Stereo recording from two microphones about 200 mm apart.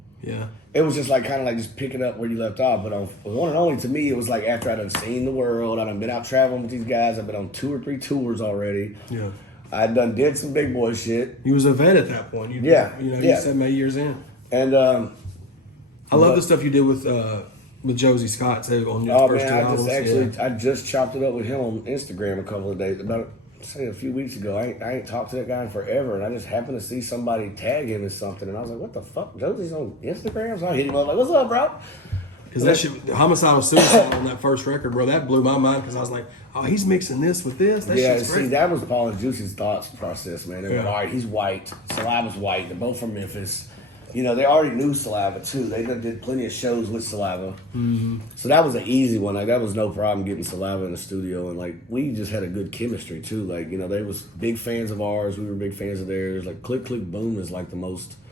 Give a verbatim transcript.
Yeah. It was just like kind of like just picking up where you left off. But on One and Only, to me, it was like after I done seen the world, I done been out traveling with these guys. I've been on two or three tours already. Yeah. I done did some big boy shit. You was a vet at that point. You yeah. You know, you yeah. said my years in. And um, I love but, the stuff you did with uh, with Josie Scott too on your oh, first man, two I albums. Just actually, yeah. I just chopped it up with him on Instagram a couple of days about. Say a few weeks ago, I ain't, I ain't talked to that guy in forever, and I just happened to see somebody tag him in something, and I was like, "What the fuck? Josie's on Instagram?" So I hit him up like, "What's up, bro?" Because that shit, Homicidal Suicide on that first record, bro, that blew my mind because I was like, "Oh, he's mixing this with this." That yeah, shit's see, great. That was Paul and Juicy's thoughts process, man. They yeah. were all right. He's white, Saliva's white. They're both from Memphis. You know, they already knew Saliva too. They did plenty of shows with Saliva, mm-hmm. so that was an easy one. Like that was no problem getting Saliva in the studio, and like we just had a good chemistry too. Like you know, they was big fans of ours. We were big fans of theirs. Like Click Click Boom is like the most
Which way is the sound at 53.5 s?
10° left (ahead or behind).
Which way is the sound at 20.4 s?
10° left (ahead or behind).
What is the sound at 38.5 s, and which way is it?
Speech, 10° left (ahead or behind).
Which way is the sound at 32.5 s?
40° left (ahead or behind).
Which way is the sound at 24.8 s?
10° left (ahead or behind).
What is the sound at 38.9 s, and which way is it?
Speech, 10° left (ahead or behind).